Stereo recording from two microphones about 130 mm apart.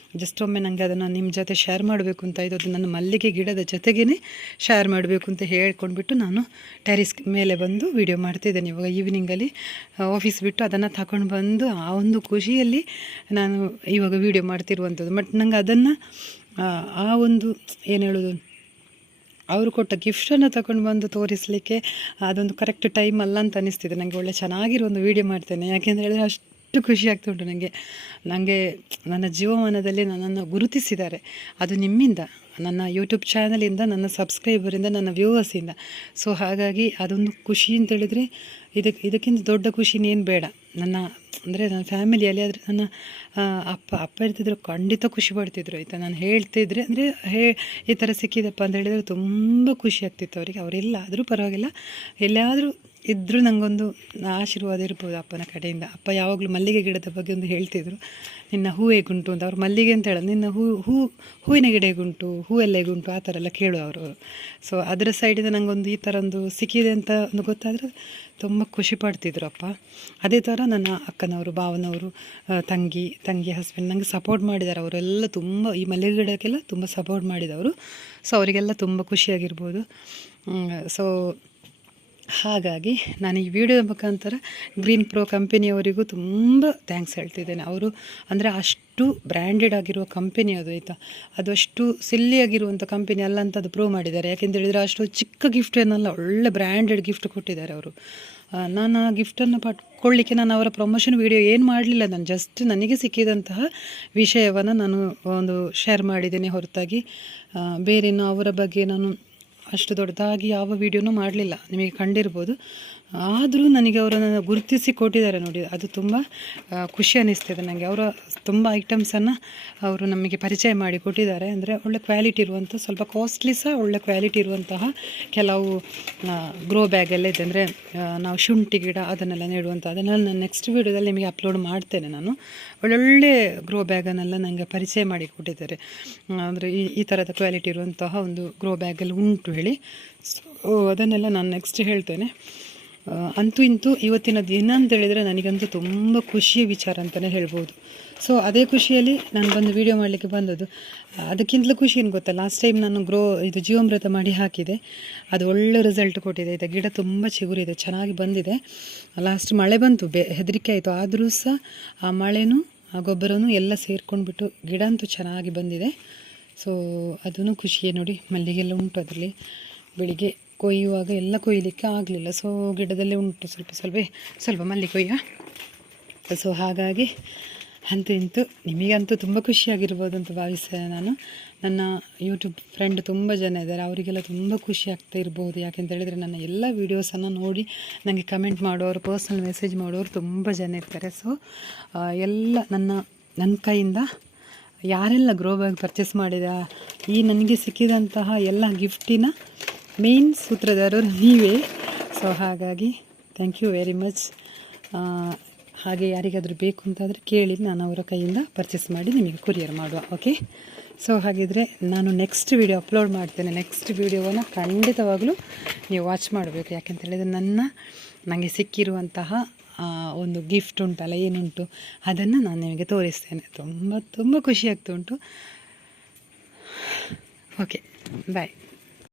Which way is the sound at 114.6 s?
60° right (ahead or behind).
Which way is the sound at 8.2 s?
45° right (ahead or behind).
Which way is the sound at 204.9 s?
50° right (ahead or behind).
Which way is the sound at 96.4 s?
45° right (ahead or behind).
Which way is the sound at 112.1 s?
55° right (ahead or behind).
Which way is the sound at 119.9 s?
35° right (ahead or behind).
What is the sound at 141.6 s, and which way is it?
Speech, 60° right (ahead or behind).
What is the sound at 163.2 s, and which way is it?
Speech, 80° right.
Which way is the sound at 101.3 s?
35° right (ahead or behind).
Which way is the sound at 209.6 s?
35° right (ahead or behind).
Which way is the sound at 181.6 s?
90° right.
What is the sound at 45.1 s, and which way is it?
Speech, 40° right (ahead or behind).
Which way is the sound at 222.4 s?
35° right (ahead or behind).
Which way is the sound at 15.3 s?
55° right (ahead or behind).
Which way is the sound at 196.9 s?
55° right (ahead or behind).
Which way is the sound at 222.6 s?
45° right (ahead or behind).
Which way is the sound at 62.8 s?
60° right (ahead or behind).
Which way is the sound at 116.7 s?
35° right (ahead or behind).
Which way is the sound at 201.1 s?
55° right (ahead or behind).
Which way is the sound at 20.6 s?
40° right (ahead or behind).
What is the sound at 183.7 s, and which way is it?
Speech, 90° right.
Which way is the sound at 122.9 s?
40° right (ahead or behind).